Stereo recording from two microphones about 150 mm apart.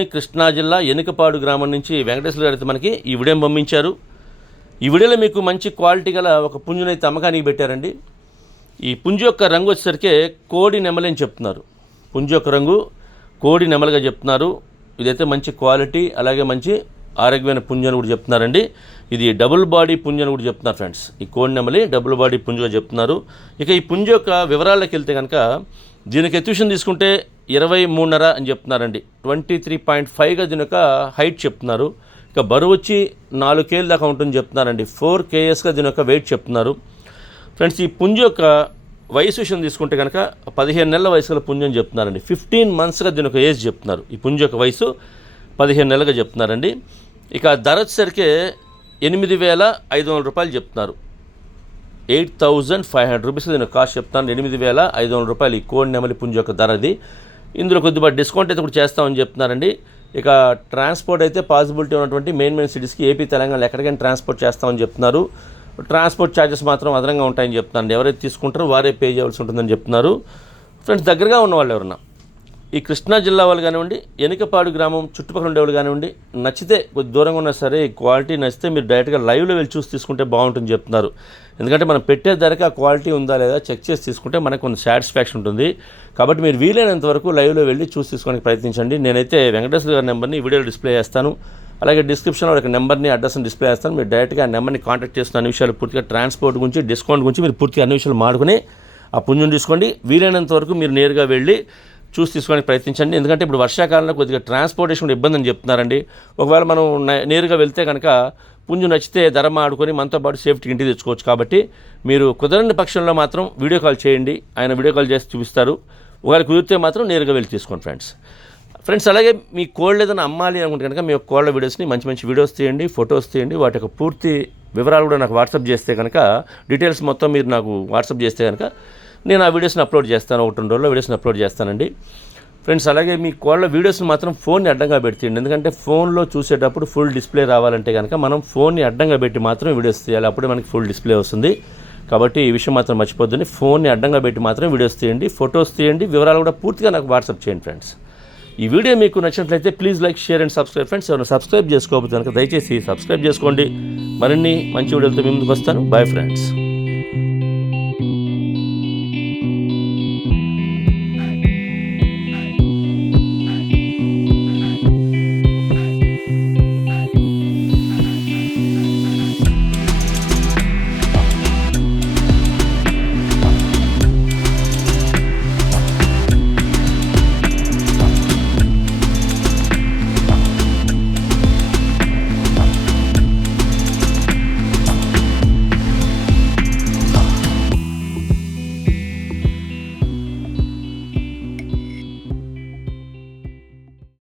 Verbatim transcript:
కృష్ణా జిల్లా ఎనుకపాడు గ్రామం నుంచి వెంకటేశ్వర గారు అయితే మనకి ఈ వీడియో పంపించారు. ఈ వీడియోలో మీకు మంచి క్వాలిటీ గల ఒక పుంజునైతే అమ్మకానికి పెట్టారండి. ఈ పుంజు యొక్క రంగు వచ్చేసరికి కోడి నెమలి అని చెప్తున్నారు. పుంజు యొక్క రంగు కోడి నెమలిగా చెప్తున్నారు. ఇదైతే మంచి క్వాలిటీ, అలాగే మంచి ఆరోగ్యమైన పుంజు అని కూడా చెప్తున్నారండి. ఇది డబుల్ బాడీ పుంజు అని కూడా చెప్తున్నారు ఫ్రెండ్స్. ఈ కోడి నెమలి డబుల్ బాడీ పుంజుగా చెప్తున్నారు. ఇక ఈ పుంజు యొక్క వివరాల్లోకి వెళ్తే కనుక దీనికి ఎత్యూషన్ తీసుకుంటే ఇరవై మూడున్నర అని చెప్తున్నారండి. ట్వంటీ త్రీ పాయింట్ ఫైవ్గా దీని యొక్క హైట్ చెప్తున్నారు. ఇక బరువు వచ్చి నాలుగు కేజీల దాకా ఉంటుందని చెప్తున్నారండి. ఫోర్ కేఎస్గా దీని యొక్క వెయిట్ చెప్తున్నారు ఫ్రెండ్స్. ఈ పుంజు యొక్క వయసు విషయం తీసుకుంటే కనుక పదిహేను నెలల వయసు గల పుంజు అని చెప్తున్నారండి. ఫిఫ్టీన్ మంత్స్గా దీని యొక్క ఏజ్ చెప్తున్నారు. ఈ పుంజు యొక్క వయసు పదిహేను నెలలుగా చెప్తున్నారండి. ఇక ధర వచ్చేసరికి ఎనిమిది వేల ఐదు వందల రూపాయలు చెప్తున్నారు. Eight thousand five hundred rupees దీని కాస్ట్ చెప్తాను. ఎనిమిది వేల ఐదు వందల రూపాయలు ఈ కోడి నెమలి పుంజు యొక్క ధర అది. ఇందులో కొద్దిగా డిస్కౌంట్ అయితే కూడా చేస్తామని చెప్తున్నారండి. ఇక ట్రాన్స్పోర్ట్ అయితే పాసిబిలిటీ ఉన్నటువంటి మెయిన్ మెయిన్ సిటీస్కి ఏపీ తెలంగాణలో ఎక్కడికైనా ట్రాన్స్పోర్ట్ చేస్తామని చెప్తున్నారు. ట్రాన్స్పోర్ట్ ఛార్జెస్ మాత్రం అదనంగా ఉంటాయని చెప్తున్నారండి. ఎవరైతే తీసుకుంటారో వారే పే చేయాల్సి ఉంటుందని చెప్తున్నారు ఫ్రెండ్స్. దగ్గరగా ఉన్న వాళ్ళు ఎవరన్నా ఈ కృష్ణా జిల్లా వాళ్ళు కానివ్వండి, ఎనుకపాడు గ్రామం చుట్టుపక్కల ఉండేవాళ్ళు కానివ్వండి, నచ్చితే కొద్ది దూరంగా ఉన్నా సరే క్వాలిటీ నచ్చితే మీరు డైరెక్ట్గా లైవ్లో వెళ్ళి చూసి తీసుకుంటే బాగుంటుంది చెప్తున్నారు. ఎందుకంటే మనం పెట్టే ధరకి ఆ క్వాలిటీ ఉందా లేదా చెక్ చేసి తీసుకుంటే మనకు కొంచెం సాటిస్ఫాక్షన్ ఉంటుంది. కాబట్టి మీరు వీలైనంత వరకు లైవ్లో వెళ్ళి చూసి తీసుకోవడానికి ప్రయత్నించండి. నేనైతే వెంకటేశ్వర గారి నెంబర్ని వీడియోలో డిస్ప్లే చేస్తాను. అలాగే డిస్క్రిప్షన్లో ఒక నెంబర్ని అడ్రస్ని డిస్ప్లే చేస్తాను. మీరు డైరెక్ట్గా ఆ నెంబర్ని కాంటాక్ట్ చేస్తున్న అన్ని విషయాలు పూర్తిగా ట్రాన్స్పోర్ట్ గురించి, డిస్కౌంట్ గురించి మీరు పూర్తిగా అన్ని విషయాలు మాడుకుని ఆ పుంజుని తీసుకోండి. వీలైనంత వరకు మీరు నేరుగా వెళ్ళి చూసి తీసుకోవడానికి ప్రయత్నించండి. ఎందుకంటే ఇప్పుడు వర్షాకాలంలో కొద్దిగా ట్రాన్స్పోర్టేషన్ ఇబ్బంది అని చెప్తున్నారండి. ఒకవేళ మనం నేరుగా వెళ్తే కనుక పుంజు నచ్చితే ధర మాడుకొని మనతో పాటు సేఫ్టీకి ఇంటికి తెచ్చుకోవచ్చు. కాబట్టి మీరు కుదరని పక్షంలో మాత్రం వీడియో కాల్ చేయండి. ఆయన వీడియో కాల్ చేసి చూపిస్తారు. ఒకవేళ కుదిరితే మాత్రం నేరుగా వెళ్ళి తీసుకోండి ఫ్రెండ్స్. ఫ్రెండ్స్ అలాగే మీ కోళ్ళు ఏదైనా అమ్మాలి అనుకుంటే కనుక మీ కోళ్ళ వీడియోస్ని మంచి మంచి వీడియోస్ తీయండి, ఫొటోస్ తీయండి. వాటి యొక్క పూర్తి వివరాలు కూడా నాకు వాట్సాప్ చేస్తే కనుక, డీటెయిల్స్ మొత్తం మీరు నాకు వాట్సాప్ చేస్తే కనుక నేను ఆ వీడియోస్ని అప్లోడ్ చేస్తాను. ఒకటి రెండు రోజుల్లో వీడియోస్ని అప్లోడ్ చేస్తానండి ఫ్రెండ్స్. అలాగే మీ కోళ్ళ వీడియోస్ని మాత్రం ఫోన్ని అడ్డంగా పెడుతుంది. ఎందుకంటే ఫోన్లో చూసేటప్పుడు ఫుల్ డిస్ప్లే రావాలంటే కనుక మనం ఫోన్ని అడ్డంగా పెట్టి మాత్రం వీడియోస్ తీయాలి. అప్పుడే మనకి ఫుల్ డిస్ప్లే వస్తుంది. కాబట్టి ఈ విషయం మాత్రం మర్చిపోద్దని ఫోన్ని అడ్డంగా పెట్టి మాత్రం వీడియోస్ తీయండి, ఫొటోస్ తీయండి. వివరాలు కూడా పూర్తిగా నాకు వాట్సాప్ చేయండి ఫ్రెండ్స్. ఈ వీడియో మీకు నచ్చినట్లయితే please like, share and subscribe friends. ఎవరైనా సబ్స్క్రైబ్ చేసుకోకపోతే కనుక దయచేసి సబ్స్క్రైబ్ చేసుకోండి. మరిన్ని మంచి వీడియోలతో మీ ముందుకు వస్తాను. Bye friends.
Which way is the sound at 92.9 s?
15° left (ahead or behind).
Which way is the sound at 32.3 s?
10° left (ahead or behind).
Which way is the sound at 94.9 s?
10° right (ahead or behind).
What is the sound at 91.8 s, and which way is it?
Speech, 15° left (ahead or behind).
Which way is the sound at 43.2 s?
10° left (ahead or behind).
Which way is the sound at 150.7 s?
Centre (ahead or behind).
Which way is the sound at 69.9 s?
5° right (ahead or behind).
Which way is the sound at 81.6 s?
Centre (ahead or behind).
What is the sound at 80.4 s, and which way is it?
Speech, 15° left (ahead or behind).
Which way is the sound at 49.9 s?
5° right (ahead or behind).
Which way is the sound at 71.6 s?
5° left (ahead or behind).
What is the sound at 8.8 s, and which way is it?
Speech, 5° left (ahead or behind).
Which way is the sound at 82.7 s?
20° left (ahead or behind).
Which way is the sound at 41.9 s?
10° left (ahead or behind).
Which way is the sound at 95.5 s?
10° left (ahead or behind).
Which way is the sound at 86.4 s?
25° left (ahead or behind).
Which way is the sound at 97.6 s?
40° right (ahead or behind).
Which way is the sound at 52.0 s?
Centre (ahead or behind).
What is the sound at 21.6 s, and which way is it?
Speech, 15° left (ahead or behind).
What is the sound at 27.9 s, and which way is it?
Speech, 5° left (ahead or behind).